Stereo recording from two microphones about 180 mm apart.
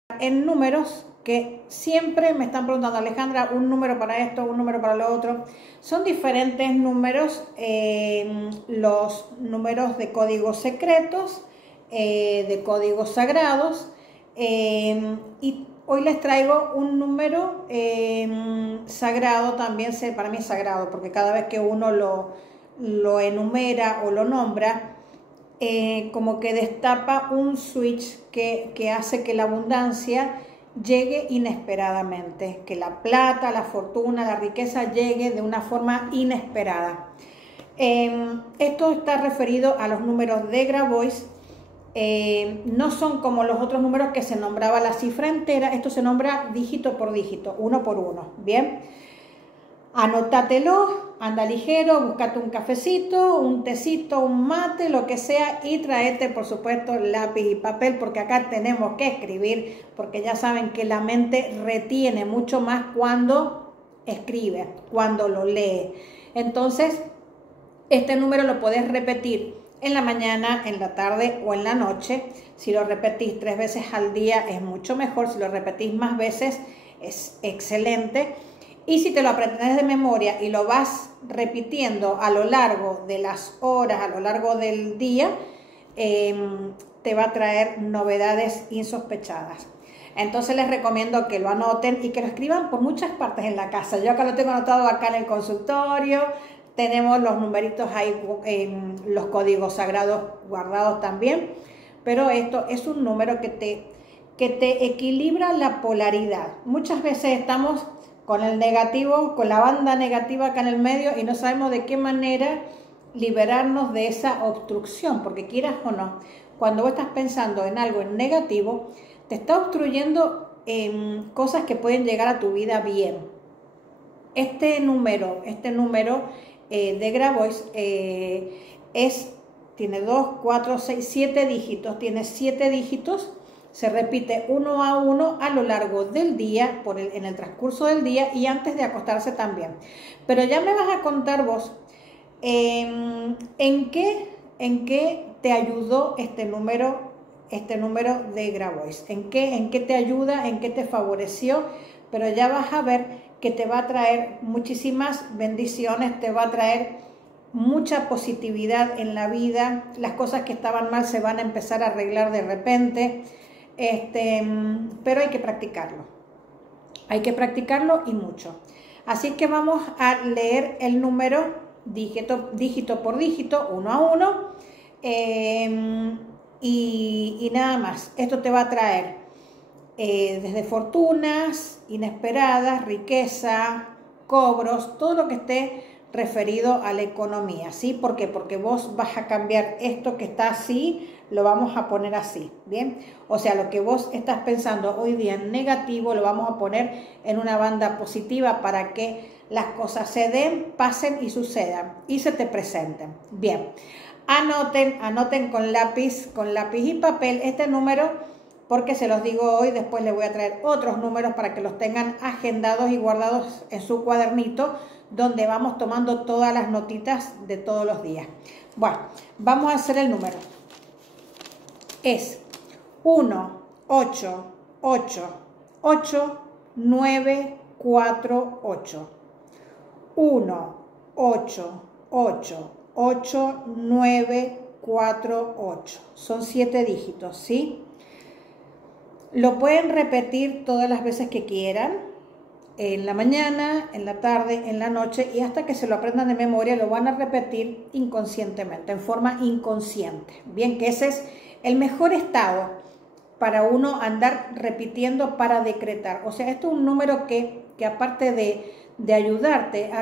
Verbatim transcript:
en números que siempre me están preguntando, Alejandra, un número para esto, un número para lo otro. Son diferentes números, eh, los números de códigos secretos, eh, de códigos sagrados, eh, y hoy les traigo un número eh, sagrado también, para mí es sagrado, porque cada vez que uno lo, lo enumera o lo nombra, eh, como que destapa un switch que, que hace que la abundancia llegue inesperadamente, que la plata, la fortuna, la riqueza llegue de una forma inesperada. Eh, esto está referido a los números de Grabois. Eh, no son como los otros números que se nombraba la cifra entera, esto se nombra dígito por dígito, uno por uno. Bien, anótatelo, anda ligero, búscate un cafecito, un tecito, un mate, lo que sea, y traete por supuesto lápiz y papel, porque acá tenemos que escribir, porque ya saben que la mente retiene mucho más cuando escribe, cuando lo lee. Entonces este número lo podés repetir en la mañana, en la tarde o en la noche. Si lo repetís tres veces al día es mucho mejor, si lo repetís más veces es excelente. Y si te lo aprendes de memoria y lo vas repitiendo a lo largo de las horas, a lo largo del día, eh, te va a traer novedades insospechadas. Entonces les recomiendo que lo anoten y que lo escriban por muchas partes en la casa. Yo acá lo tengo anotado acá en el consultorio. Tenemos los numeritos ahí, en los códigos sagrados guardados también, pero esto es un número que te, que te equilibra la polaridad. Muchas veces estamos con el negativo, con la banda negativa acá en el medio y no sabemos de qué manera liberarnos de esa obstrucción, porque quieras o no, cuando vos estás pensando en algo en negativo, te está obstruyendo eh, cosas que pueden llegar a tu vida bien. Este número, este número eh, de Grabois eh, es, tiene dos, cuatro, seis, siete dígitos, tiene siete dígitos, se repite uno a uno a lo largo del día, por el, en el transcurso del día y antes de acostarse también. Pero ya me vas a contar vos eh, en qué, en qué te ayudó este número, este número de Grabois, en qué, en qué te ayuda, en qué te favoreció, pero ya vas a ver que te va a traer muchísimas bendiciones, te va a traer mucha positividad en la vida, las cosas que estaban mal se van a empezar a arreglar de repente, este, pero hay que practicarlo, hay que practicarlo y mucho. Así que vamos a leer el número dígito, dígito por dígito, uno a uno, eh, y, y nada más. Esto te va a traer Eh, desde fortunas inesperadas, riqueza, cobros, todo lo que esté referido a la economía, ¿sí? ¿Por qué? Porque vos vas a cambiar esto que está así, lo vamos a poner así, ¿bien? O sea, lo que vos estás pensando hoy día en negativo, lo vamos a poner en una banda positiva para que las cosas se den, pasen y sucedan y se te presenten. Bien, anoten, anoten con lápiz, con lápiz y papel este número, porque se los digo hoy, después les voy a traer otros números para que los tengan agendados y guardados en su cuadernito, donde vamos tomando todas las notitas de todos los días. Bueno, vamos a hacer el número. Es uno, ocho, ocho, ocho, nueve, cuatro, ocho. uno, ocho, ocho, ocho, nueve, cuatro, ocho. Son siete dígitos, ¿sí? Lo pueden repetir todas las veces que quieran, en la mañana, en la tarde, en la noche, y hasta que se lo aprendan de memoria lo van a repetir inconscientemente, en forma inconsciente. Bien, que ese es el mejor estado para uno andar repitiendo para decretar. O sea, esto es un número que, que aparte de, de ayudarte a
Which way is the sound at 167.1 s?
Centre (ahead or behind).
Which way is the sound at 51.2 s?
5° right (ahead or behind).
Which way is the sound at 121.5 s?
Centre (ahead or behind).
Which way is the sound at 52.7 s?
50° right (ahead or behind).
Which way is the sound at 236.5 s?
Centre (ahead or behind).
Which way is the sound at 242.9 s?
Centre (ahead or behind).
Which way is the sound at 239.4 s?
Centre (ahead or behind).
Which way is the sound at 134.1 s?
Centre (ahead or behind).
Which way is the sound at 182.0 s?
Centre (ahead or behind).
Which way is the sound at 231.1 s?
Centre (ahead or behind).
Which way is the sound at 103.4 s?
55° right (ahead or behind).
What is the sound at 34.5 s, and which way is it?
A woman's voice, centre (ahead or behind).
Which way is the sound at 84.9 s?
Centre (ahead or behind).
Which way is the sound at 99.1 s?
Centre (ahead or behind).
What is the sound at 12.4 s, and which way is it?
A woman's voice, 5° right (ahead or behind).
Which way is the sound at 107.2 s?
Centre (ahead or behind).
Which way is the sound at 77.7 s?
Centre (ahead or behind).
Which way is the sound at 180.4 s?
Centre (ahead or behind).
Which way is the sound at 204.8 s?
Centre (ahead or behind).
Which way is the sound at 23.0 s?
Centre (ahead or behind).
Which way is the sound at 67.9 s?
Centre (ahead or behind).